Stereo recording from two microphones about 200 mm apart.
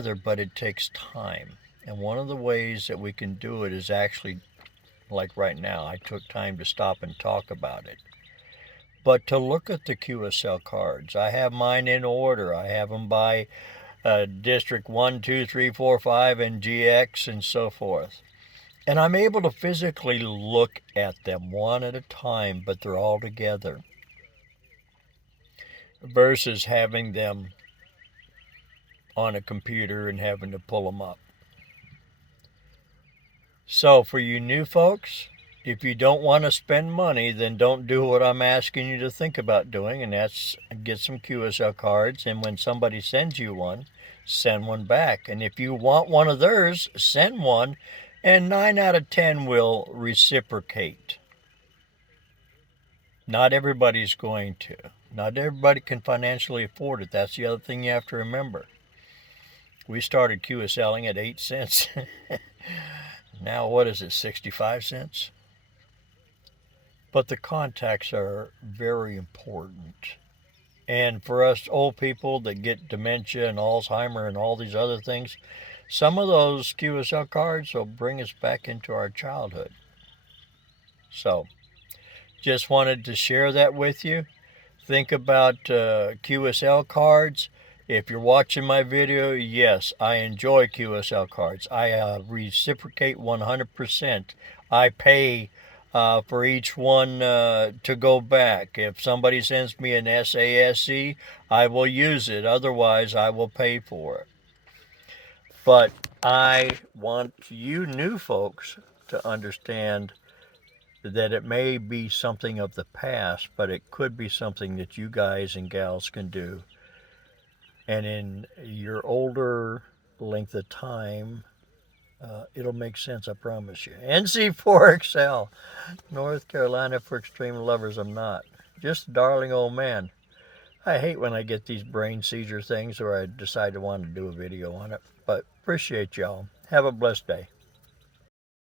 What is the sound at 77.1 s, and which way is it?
Speech, 15° right (ahead or behind).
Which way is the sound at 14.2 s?
35° right (ahead or behind).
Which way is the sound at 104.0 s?
30° right (ahead or behind).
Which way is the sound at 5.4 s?
20° right (ahead or behind).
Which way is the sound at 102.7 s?
30° right (ahead or behind).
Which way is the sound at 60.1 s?
35° right (ahead or behind).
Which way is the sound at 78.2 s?
35° right (ahead or behind).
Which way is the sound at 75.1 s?
35° right (ahead or behind).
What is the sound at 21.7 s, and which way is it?
Speech, 30° right (ahead or behind).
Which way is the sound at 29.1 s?
30° right (ahead or behind).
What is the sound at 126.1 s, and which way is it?
Speech, 15° right (ahead or behind).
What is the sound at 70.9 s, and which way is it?
Speech, 35° right (ahead or behind).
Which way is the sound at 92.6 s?
35° right (ahead or behind).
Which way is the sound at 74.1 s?
20° right (ahead or behind).